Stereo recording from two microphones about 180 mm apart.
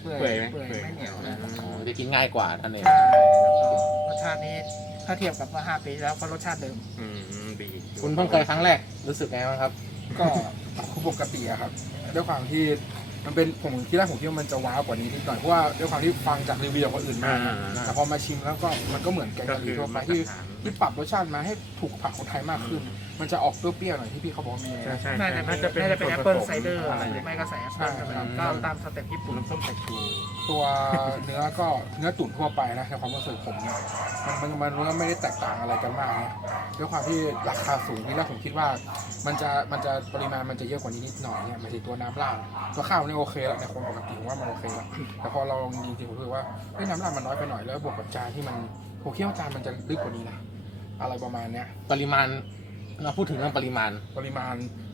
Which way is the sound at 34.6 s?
15° right (ahead or behind).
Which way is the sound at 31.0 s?
15° right (ahead or behind).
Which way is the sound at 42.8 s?
20° right (ahead or behind).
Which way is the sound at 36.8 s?
15° right (ahead or behind).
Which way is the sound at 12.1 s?
15° right (ahead or behind).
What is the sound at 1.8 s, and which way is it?
Speech, 30° left (ahead or behind).